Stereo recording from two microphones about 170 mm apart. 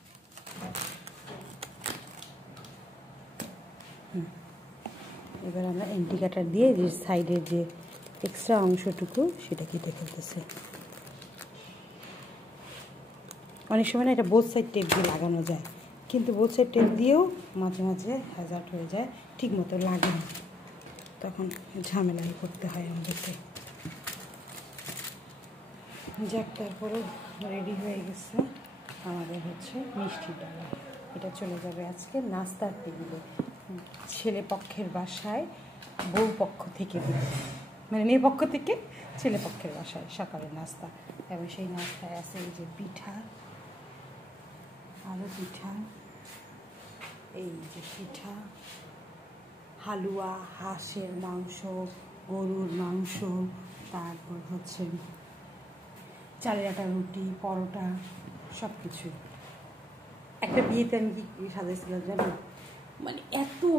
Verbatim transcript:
এবার আমরা এন্টি কাটার দিয়ে যে সাইডের যে এক্সট্রা অংশটুকু সেটা কেটে ফেলতেছি। অনেক সময় না এটা বোথ সাইড টেপ দিয়ে লাগানো যায়, কিন্তু বোথ সাইড টেপ দিয়েও মাঝে মাঝে হ্যাজার্ড হয়ে যায়, ঠিক মতো লাগে না, তখন ঝামেলায় করতে হয় আমাদেরকে। যাক, তারপরেও রেডি হয়ে গেছে আমাদের হচ্ছে মিষ্টি ডালা। এটা চলে যাবে আজকে নাস্তার টেবিলে, ছেলে পক্ষের বাসায় বউ পক্ষ থেকে দিবে, মানে মেয়ে পক্ষ থেকে ছেলে পক্ষের বাসায় সকালের নাস্তা। এবং সেই নাস্তায় আছে এই যে পিঠা, আলু পিঠা, এই যে পিঠা, হালুয়া, হাঁসের মাংস, গরুর মাংস, তারপর হচ্ছে চালের আটা রুটি, পরোটা, সব কিছু। একটা বিয়েতে আমি কি সাজাইছিলাম জানো, মানে এত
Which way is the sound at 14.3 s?
30° left (ahead or behind).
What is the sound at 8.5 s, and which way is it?
A woman's voice, 15° right (ahead or behind).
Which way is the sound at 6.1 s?
Centre (ahead or behind).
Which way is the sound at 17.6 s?
15° left (ahead or behind).